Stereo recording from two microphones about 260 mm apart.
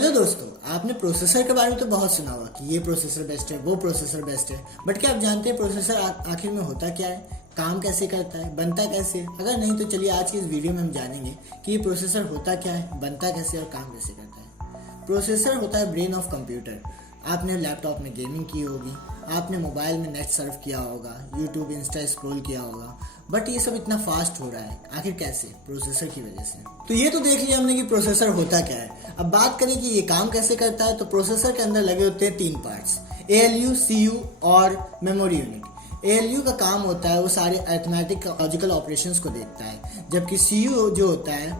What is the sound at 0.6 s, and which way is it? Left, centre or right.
Speech, right.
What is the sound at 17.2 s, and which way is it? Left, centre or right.
Speech, right.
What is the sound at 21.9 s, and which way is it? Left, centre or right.
Speech, right.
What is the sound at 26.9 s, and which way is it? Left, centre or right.
Speech, right.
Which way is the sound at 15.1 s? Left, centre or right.
Right.